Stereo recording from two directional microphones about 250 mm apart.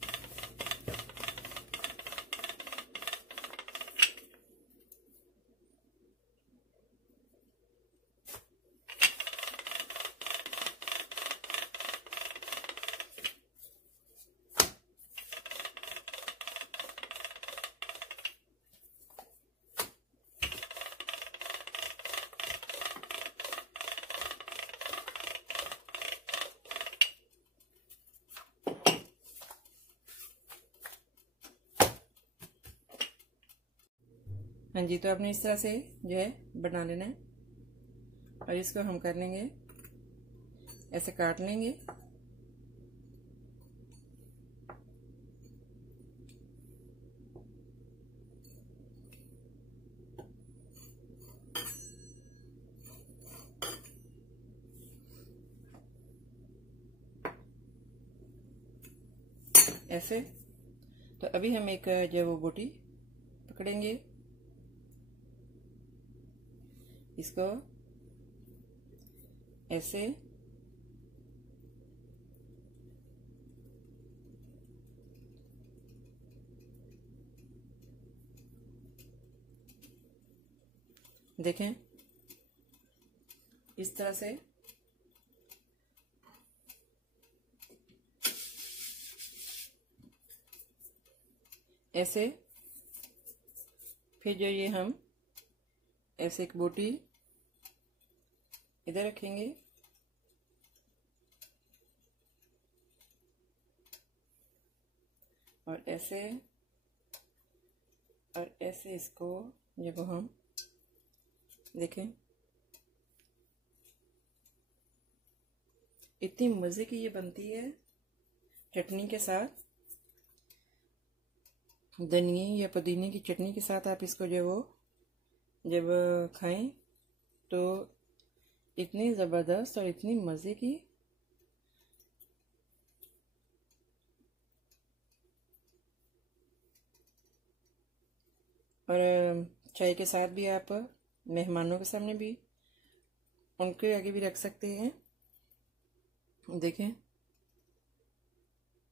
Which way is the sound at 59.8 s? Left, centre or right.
Right.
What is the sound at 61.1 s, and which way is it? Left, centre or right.
Speech, right.